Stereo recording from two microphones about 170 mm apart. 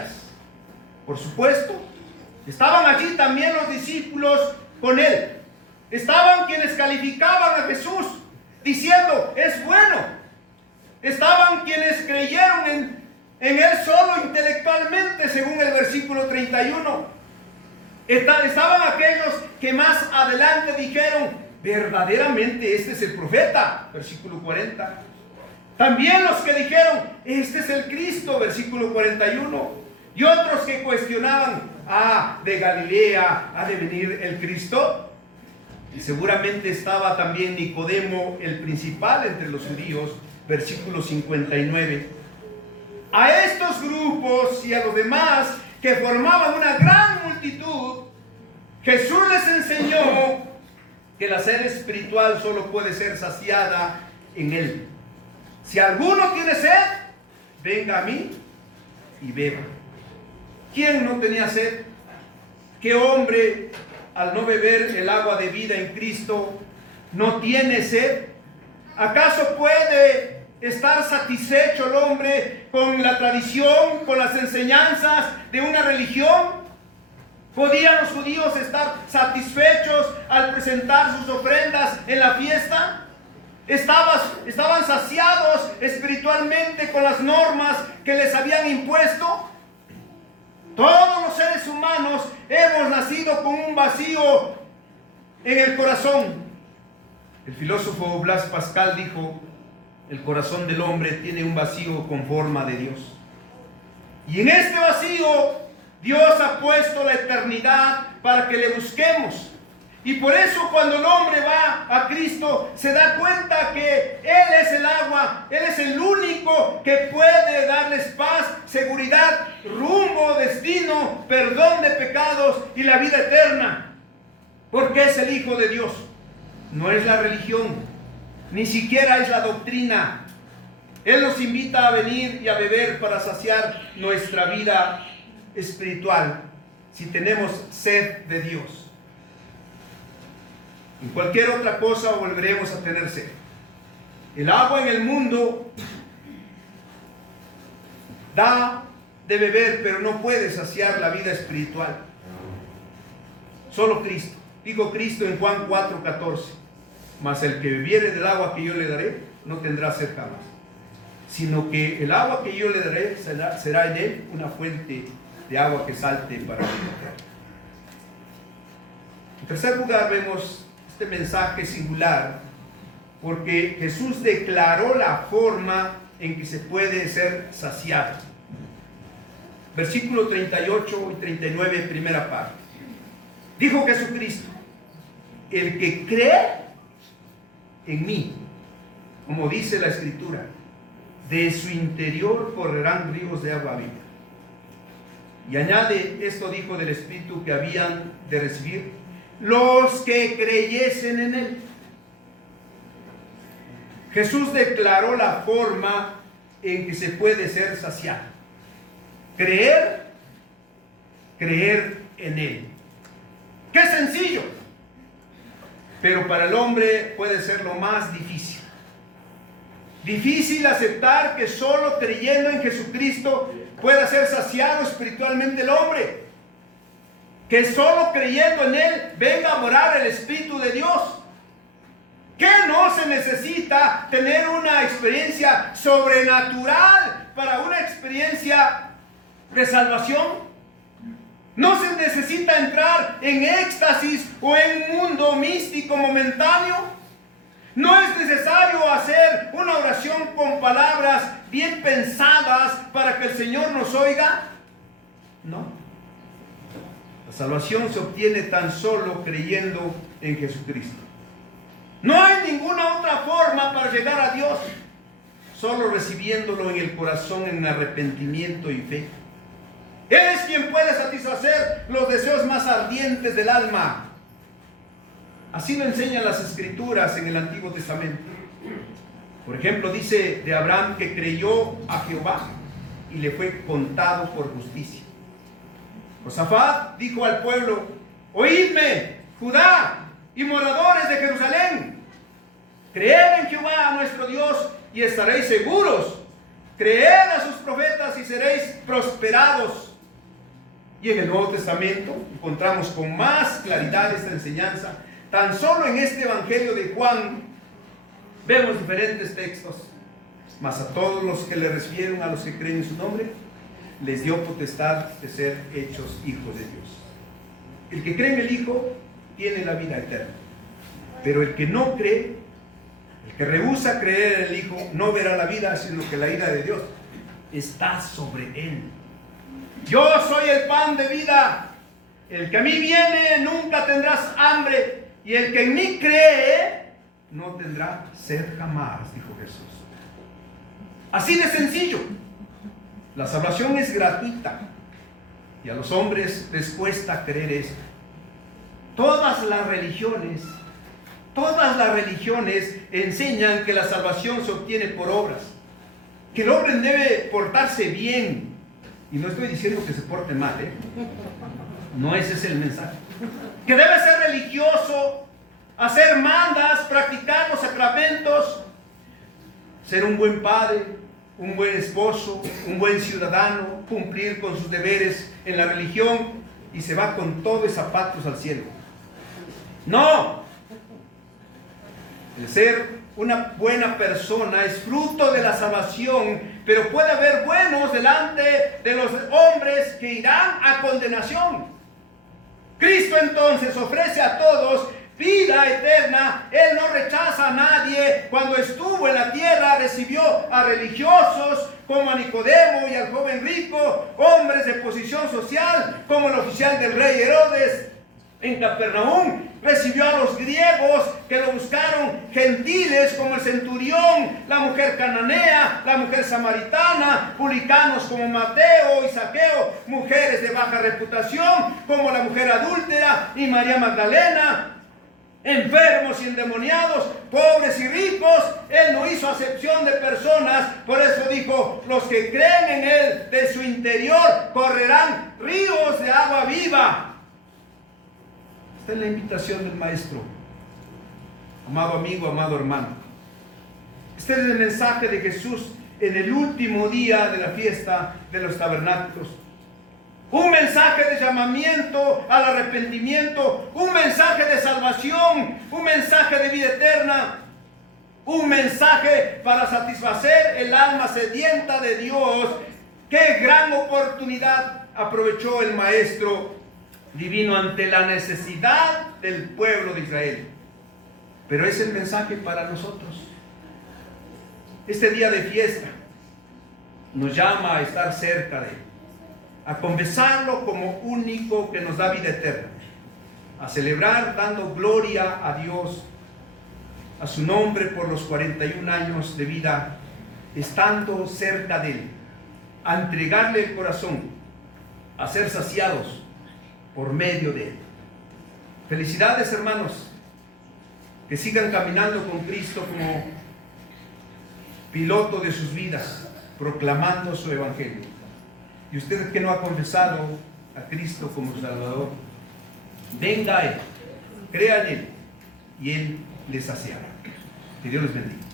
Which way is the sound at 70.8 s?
45° left (ahead or behind).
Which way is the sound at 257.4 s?
50° left (ahead or behind).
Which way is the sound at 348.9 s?
50° left (ahead or behind).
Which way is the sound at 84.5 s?
45° left (ahead or behind).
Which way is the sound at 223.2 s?
50° left (ahead or behind).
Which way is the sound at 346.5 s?
45° left (ahead or behind).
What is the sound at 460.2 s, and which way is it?
A man's voice, 45° left (ahead or behind).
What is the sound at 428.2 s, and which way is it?
A man's voice, 45° left (ahead or behind).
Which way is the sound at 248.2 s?
45° left (ahead or behind).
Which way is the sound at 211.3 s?
50° left (ahead or behind).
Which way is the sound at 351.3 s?
45° left (ahead or behind).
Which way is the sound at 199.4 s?
45° left (ahead or behind).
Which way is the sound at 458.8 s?
50° left (ahead or behind).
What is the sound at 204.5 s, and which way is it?
A man's voice, 45° left (ahead or behind).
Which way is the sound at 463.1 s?
45° left (ahead or behind).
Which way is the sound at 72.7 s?
45° left (ahead or behind).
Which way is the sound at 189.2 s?
45° left (ahead or behind).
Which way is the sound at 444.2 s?
45° left (ahead or behind).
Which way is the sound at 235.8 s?
45° left (ahead or behind).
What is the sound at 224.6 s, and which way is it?
Speech, 45° left (ahead or behind).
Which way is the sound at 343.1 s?
45° left (ahead or behind).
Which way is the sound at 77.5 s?
45° left (ahead or behind).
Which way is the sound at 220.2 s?
45° left (ahead or behind).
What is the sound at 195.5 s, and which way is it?
A man's voice, 45° left (ahead or behind).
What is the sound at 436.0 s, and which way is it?
A man's voice, 45° left (ahead or behind).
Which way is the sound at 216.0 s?
45° left (ahead or behind).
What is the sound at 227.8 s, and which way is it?
Speech, 50° left (ahead or behind).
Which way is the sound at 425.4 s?
50° left (ahead or behind).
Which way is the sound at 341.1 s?
45° left (ahead or behind).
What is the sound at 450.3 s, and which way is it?
A man's voice, 45° left (ahead or behind).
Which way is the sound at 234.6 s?
50° left (ahead or behind).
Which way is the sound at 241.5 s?
45° left (ahead or behind).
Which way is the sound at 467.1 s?
45° left (ahead or behind).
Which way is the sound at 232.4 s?
45° left (ahead or behind).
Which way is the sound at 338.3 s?
50° left (ahead or behind).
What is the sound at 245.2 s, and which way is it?
A man's voice, 45° left (ahead or behind).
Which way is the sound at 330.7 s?
45° left (ahead or behind).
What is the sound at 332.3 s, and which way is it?
A man's voice, 45° left (ahead or behind).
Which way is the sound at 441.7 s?
50° left (ahead or behind).